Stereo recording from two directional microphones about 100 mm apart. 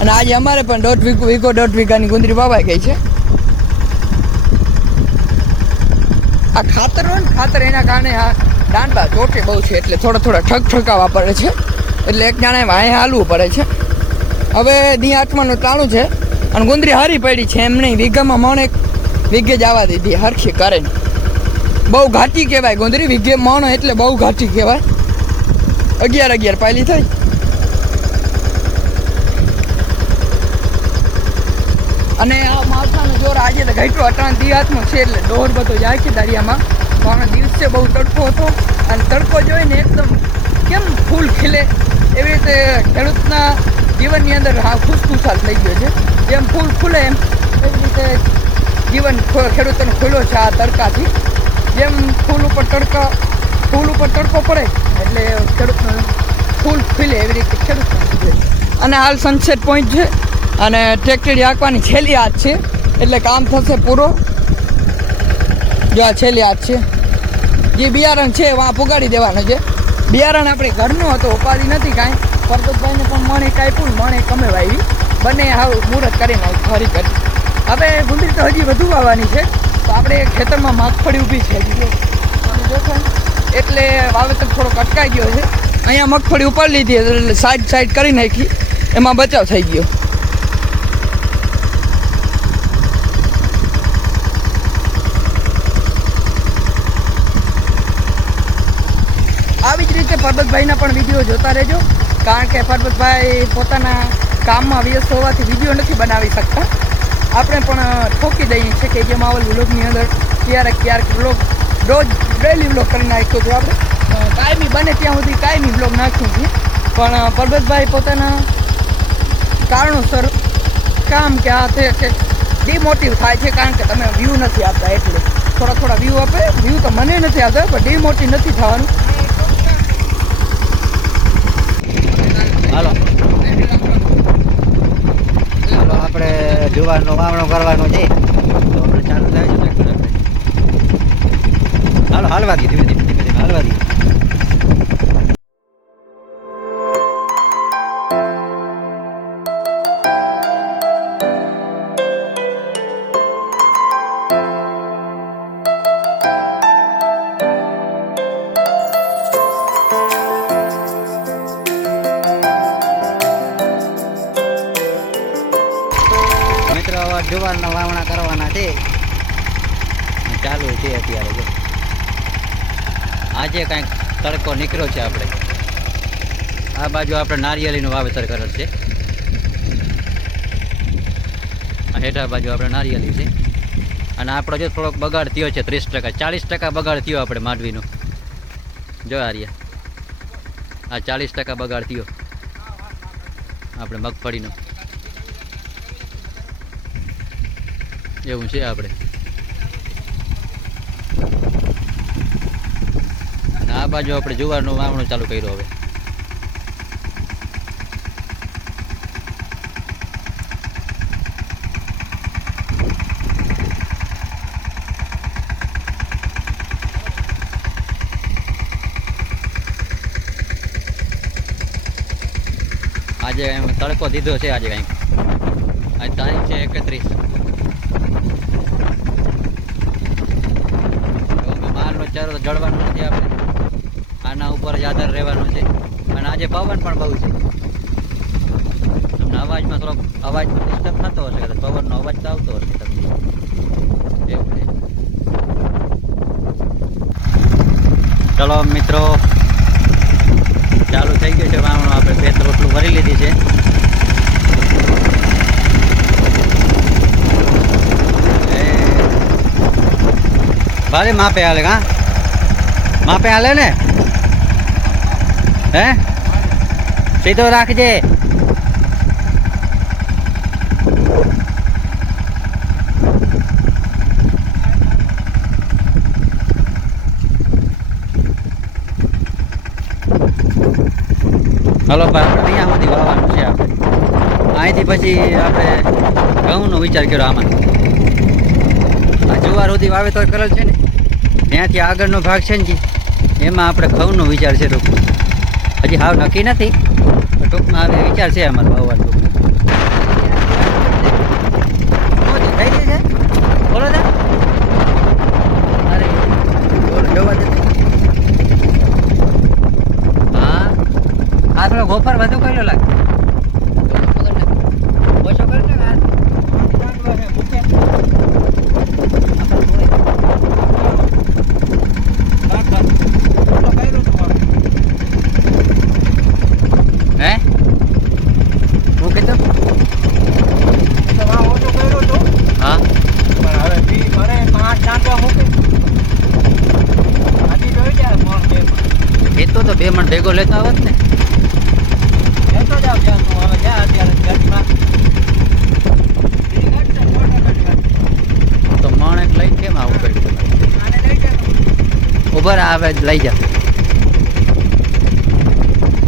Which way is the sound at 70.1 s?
30° left (ahead or behind).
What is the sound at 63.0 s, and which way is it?
Speech, 45° left (ahead or behind).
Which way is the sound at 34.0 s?
10° right (ahead or behind).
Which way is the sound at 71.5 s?
20° right (ahead or behind).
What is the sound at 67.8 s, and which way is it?
Speech, 45° left (ahead or behind).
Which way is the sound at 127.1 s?
30° right (ahead or behind).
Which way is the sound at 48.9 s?
20° right (ahead or behind).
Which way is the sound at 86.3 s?
5° left (ahead or behind).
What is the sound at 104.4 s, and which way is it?
Speech, 20° right (ahead or behind).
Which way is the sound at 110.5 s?
20° right (ahead or behind).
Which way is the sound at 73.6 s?
20° right (ahead or behind).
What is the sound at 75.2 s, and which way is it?
Speech, 20° right (ahead or behind).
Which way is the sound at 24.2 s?
40° left (ahead or behind).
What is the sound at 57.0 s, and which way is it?
Speech, 10° right (ahead or behind).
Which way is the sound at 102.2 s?
20° right (ahead or behind).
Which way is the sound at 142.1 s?
5° right (ahead or behind).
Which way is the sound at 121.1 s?
15° right (ahead or behind).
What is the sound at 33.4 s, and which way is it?
Speech, 20° right (ahead or behind).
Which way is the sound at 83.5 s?
15° right (ahead or behind).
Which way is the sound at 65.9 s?
90° left.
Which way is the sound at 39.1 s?
20° right (ahead or behind).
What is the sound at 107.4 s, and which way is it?
Speech, 15° right (ahead or behind).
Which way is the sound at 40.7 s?
10° right (ahead or behind).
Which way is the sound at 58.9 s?
Centre (ahead or behind).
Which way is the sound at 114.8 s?
25° right (ahead or behind).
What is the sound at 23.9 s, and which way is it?
Speech, 60° left (ahead or behind).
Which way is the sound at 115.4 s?
10° right (ahead or behind).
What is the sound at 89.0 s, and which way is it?
Speech, centre (ahead or behind).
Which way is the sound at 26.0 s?
90° left.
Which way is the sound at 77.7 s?
15° right (ahead or behind).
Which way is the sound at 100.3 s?
25° right (ahead or behind).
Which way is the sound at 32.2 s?
45° right (ahead or behind).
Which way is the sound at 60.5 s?
Centre (ahead or behind).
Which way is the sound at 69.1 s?
45° left (ahead or behind).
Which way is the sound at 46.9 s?
20° right (ahead or behind).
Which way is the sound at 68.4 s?
70° left (ahead or behind).